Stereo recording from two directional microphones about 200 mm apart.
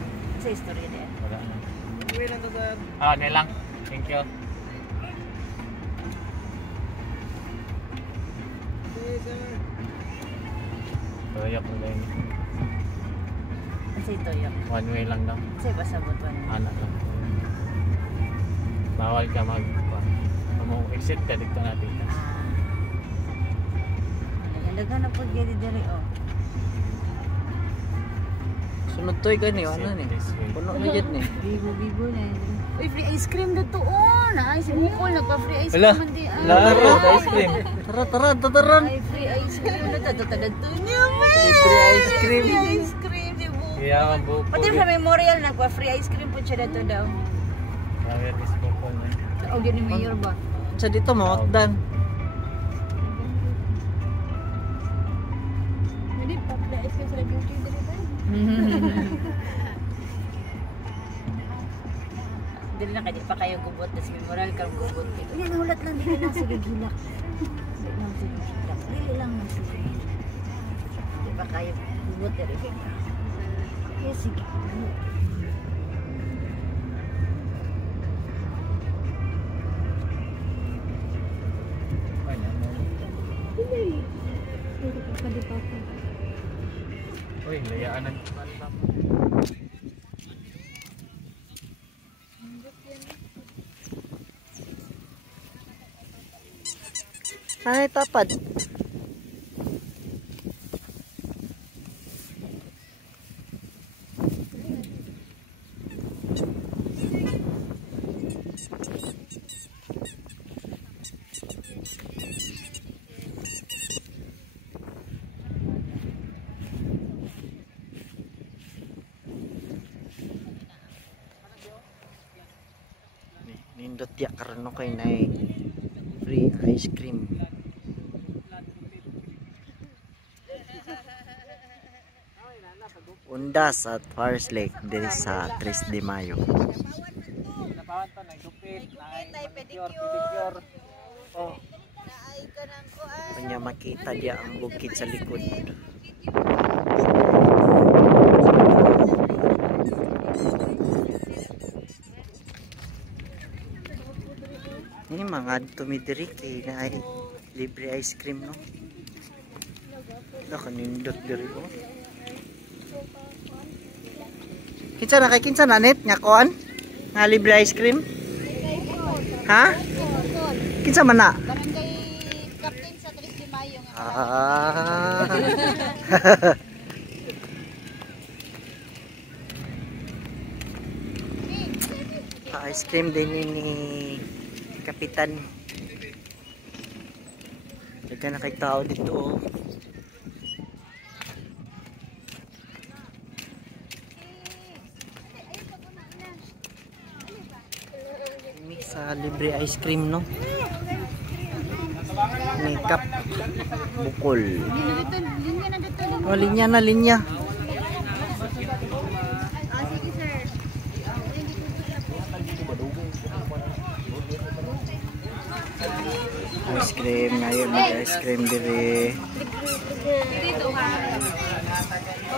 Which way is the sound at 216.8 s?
10° right (ahead or behind).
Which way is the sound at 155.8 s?
10° right (ahead or behind).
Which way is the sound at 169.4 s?
10° right (ahead or behind).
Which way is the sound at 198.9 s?
25° right (ahead or behind).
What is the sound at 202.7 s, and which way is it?
Speech, 20° right (ahead or behind).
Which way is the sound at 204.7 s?
65° right (ahead or behind).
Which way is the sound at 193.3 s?
5° right (ahead or behind).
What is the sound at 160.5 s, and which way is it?
Speech, 10° right (ahead or behind).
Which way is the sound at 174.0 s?
20° right (ahead or behind).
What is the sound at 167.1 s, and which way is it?
Speech, centre (ahead or behind).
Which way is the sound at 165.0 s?
20° right (ahead or behind).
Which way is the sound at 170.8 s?
10° right (ahead or behind).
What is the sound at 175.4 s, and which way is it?
Speech, 45° left (ahead or behind).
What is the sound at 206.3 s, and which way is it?
Speech, 25° right (ahead or behind).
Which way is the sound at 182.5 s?
15° right (ahead or behind).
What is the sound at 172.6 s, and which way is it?
Vehicle, 25° left (ahead or behind).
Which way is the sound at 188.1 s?
15° right (ahead or behind).